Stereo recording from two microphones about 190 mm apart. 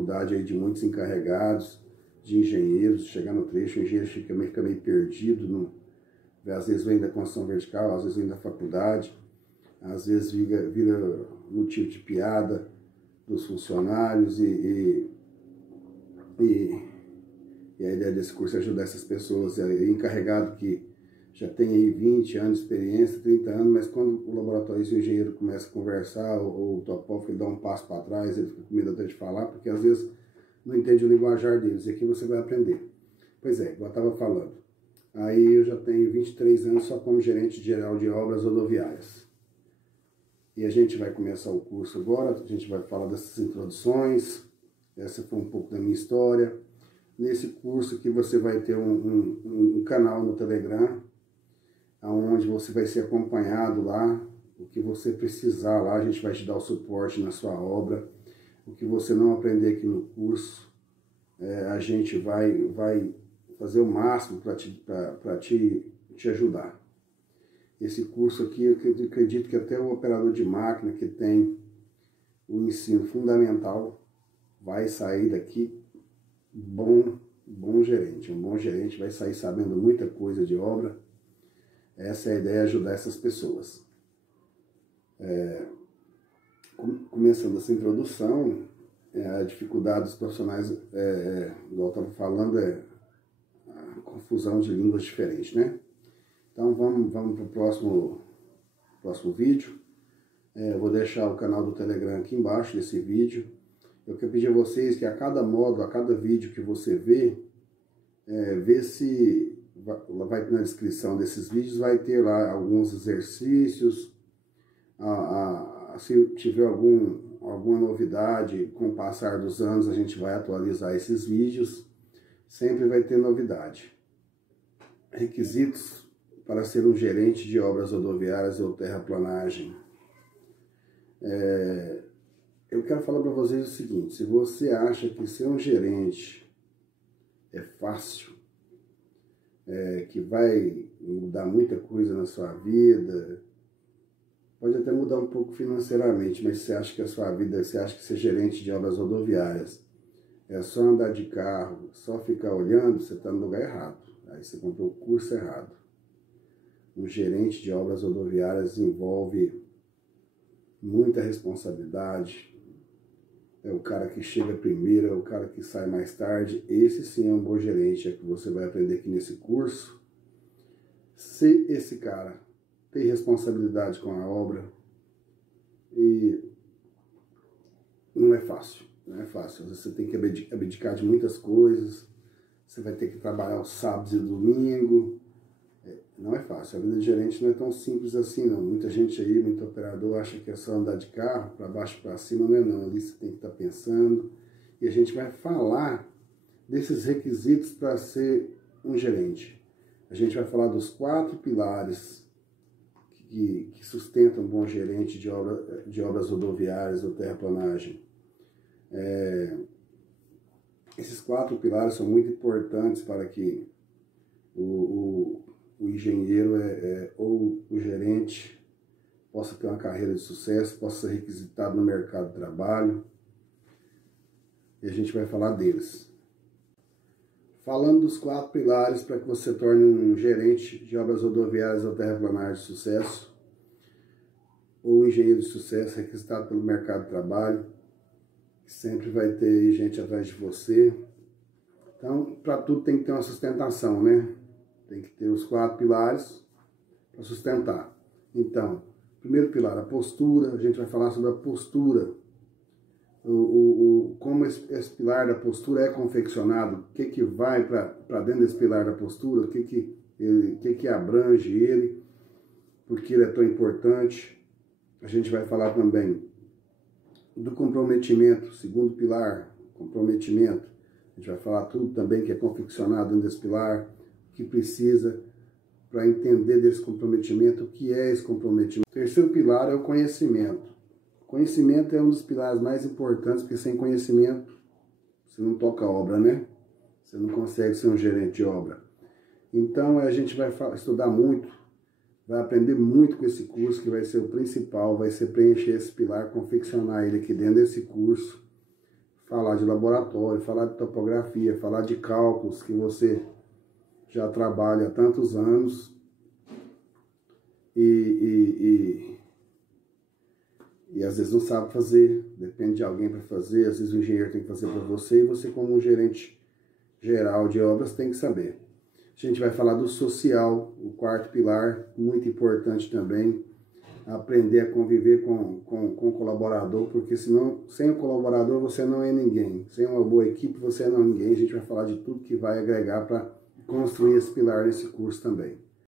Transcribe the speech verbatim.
Aí de muitos encarregados, de engenheiros, chegar no trecho, o engenheiro fica meio, fica meio perdido, no, às vezes vem da construção vertical, às vezes vem da faculdade, às vezes vira, vira motivo de piada dos funcionários e, e, e, e a ideia desse curso é ajudar essas pessoas, é encarregado que já tem aí vinte anos de experiência, trinta anos, mas quando o laboratório e o engenheiro começa a conversar, ou o topógrafo ele dá um passo para trás, ele fica com medo até de falar, porque às vezes não entende o linguajar deles, e aqui você vai aprender. Pois é, igual eu estava falando, aí eu já tenho vinte e três anos só como gerente geral de obras rodoviárias. E a gente vai começar o curso agora, a gente vai falar dessas introduções, essa foi um pouco da minha história. Nesse curso aqui você vai ter um, um, um canal no Telegram, onde você vai ser acompanhado lá, o que você precisar lá, a gente vai te dar o suporte na sua obra, o que você não aprender aqui no curso, é, a gente vai, vai fazer o máximo para te, te, te ajudar. Esse curso aqui, eu acredito que até o operador de máquina que tem o ensino fundamental vai sair daqui bom, bom gerente. Um bom gerente vai sair sabendo muita coisa de obra. Essa é a ideia, ajudar essas pessoas. É, começando essa introdução, é, a dificuldade dos profissionais, é, é, igual eu estava falando, é a confusão de línguas diferentes, né? Então vamos, vamos para o próximo, próximo vídeo. É, eu vou deixar o canal do Telegram aqui embaixo desse vídeo. Eu quero pedir a vocês que a cada módulo, a cada vídeo que você vê, é, vê se vai na descrição desses vídeos, vai ter lá alguns exercícios, a, a, se tiver algum, alguma novidade, com o passar dos anos a gente vai atualizar esses vídeos, sempre vai ter novidade. Requisitos para ser um gerente de obras rodoviárias ou terraplanagem. É, eu quero falar para vocês o seguinte, se você acha que ser um gerente é fácil, É, que vai mudar muita coisa na sua vida, pode até mudar um pouco financeiramente, mas você acha que a sua vida, você acha que ser gerente de obras rodoviárias é só andar de carro, só ficar olhando, você está no lugar errado. Aí você comprou o curso errado. Um gerente de obras rodoviárias envolve muita responsabilidade, é o cara que chega primeiro, é o cara que sai mais tarde. Esse sim é um bom gerente, é que você vai aprender aqui nesse curso. Se esse cara tem responsabilidade com a obra, E não é fácil, não é fácil. Às vezes você tem que abdicar de muitas coisas, você vai ter que trabalhar os sábados e domingo. É, não é fácil, a vida de gerente não é tão simples assim não. Muita gente aí, muito operador, acha que é só andar de carro, para baixo para cima, não é não. Ali você tem que estar pensando. E a gente vai falar desses requisitos para ser um gerente. A gente vai falar dos quatro pilares que, que sustentam um bom gerente de, obra, de obras rodoviárias ou terraplanagem. É, esses quatro pilares são muito importantes para que o, o, o engenheiro é, é, ou o gerente possa ter uma carreira de sucesso, possa ser requisitado no mercado de trabalho. E a gente vai falar deles. Falando dos quatro pilares para que você torne um gerente de obras rodoviárias ou terraplanagem de sucesso, ou um engenheiro de sucesso requisitado pelo mercado de trabalho, sempre vai ter gente atrás de você. Então, para tudo tem que ter uma sustentação, né? Tem que ter os quatro pilares para sustentar. Então, primeiro pilar, a postura. A gente vai falar sobre a postura. O, o, o, como esse, esse pilar da postura é confeccionado, o que, que vai para dentro desse pilar da postura, o que, que, ele, que, que abrange ele, porque ele é tão importante. A gente vai falar também do comprometimento, segundo pilar, comprometimento. A gente vai falar tudo também que é confeccionado dentro desse pilar, que precisa para entender desse comprometimento, o que é esse comprometimento. O terceiro pilar é o conhecimento. Conhecimento é um dos pilares mais importantes, porque sem conhecimento você não toca a obra, né? Você não consegue ser um gerente de obra. Então a gente vai estudar muito, vai aprender muito com esse curso, que vai ser o principal, vai ser preencher esse pilar, confeccionar ele aqui dentro desse curso, falar de laboratório, falar de topografia, falar de cálculos que você já trabalha há tantos anos e... e, e E às vezes não sabe fazer, depende de alguém para fazer, às vezes o engenheiro tem que fazer para você, e você como um gerente geral de obras tem que saber. A gente vai falar do social, o quarto pilar, muito importante também, aprender a conviver com, com, com o colaborador, porque senão, sem o colaborador você não é ninguém, sem uma boa equipe você não é ninguém. A gente vai falar de tudo que vai agregar para construir esse pilar nesse curso também.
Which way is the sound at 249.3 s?
15° left (ahead or behind).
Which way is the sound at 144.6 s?
10° left (ahead or behind).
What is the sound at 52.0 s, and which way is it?
Speech, 15° left (ahead or behind).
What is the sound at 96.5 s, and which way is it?
Speech, 10° left (ahead or behind).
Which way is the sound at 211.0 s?
15° left (ahead or behind).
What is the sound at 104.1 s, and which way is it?
Speech, 10° left (ahead or behind).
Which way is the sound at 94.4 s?
15° left (ahead or behind).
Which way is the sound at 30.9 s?
10° left (ahead or behind).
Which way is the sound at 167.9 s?
10° left (ahead or behind).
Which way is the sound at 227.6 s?
10° left (ahead or behind).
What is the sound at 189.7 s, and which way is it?
Speech, 10° left (ahead or behind).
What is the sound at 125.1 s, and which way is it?
Speech, 10° left (ahead or behind).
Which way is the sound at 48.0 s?
15° left (ahead or behind).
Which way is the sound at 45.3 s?
15° left (ahead or behind).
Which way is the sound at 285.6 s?
10° left (ahead or behind).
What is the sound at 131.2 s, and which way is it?
Speech, 10° left (ahead or behind).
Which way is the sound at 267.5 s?
10° left (ahead or behind).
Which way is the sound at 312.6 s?
10° left (ahead or behind).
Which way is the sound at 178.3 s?
10° left (ahead or behind).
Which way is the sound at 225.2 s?
15° left (ahead or behind).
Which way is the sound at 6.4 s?
10° left (ahead or behind).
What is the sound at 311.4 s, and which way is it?
Speech, 10° left (ahead or behind).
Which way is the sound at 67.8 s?
15° left (ahead or behind).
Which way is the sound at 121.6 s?
15° left (ahead or behind).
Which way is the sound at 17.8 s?
15° left (ahead or behind).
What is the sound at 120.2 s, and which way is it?
Speech, 15° left (ahead or behind).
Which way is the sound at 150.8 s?
10° left (ahead or behind).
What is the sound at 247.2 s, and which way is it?
Speech, 10° left (ahead or behind).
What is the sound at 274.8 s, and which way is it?
Speech, 15° left (ahead or behind).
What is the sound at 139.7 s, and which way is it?
Speech, 15° left (ahead or behind).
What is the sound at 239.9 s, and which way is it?
Speech, 10° left (ahead or behind).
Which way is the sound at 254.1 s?
10° left (ahead or behind).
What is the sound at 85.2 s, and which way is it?
Speech, 10° left (ahead or behind).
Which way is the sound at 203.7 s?
10° left (ahead or behind).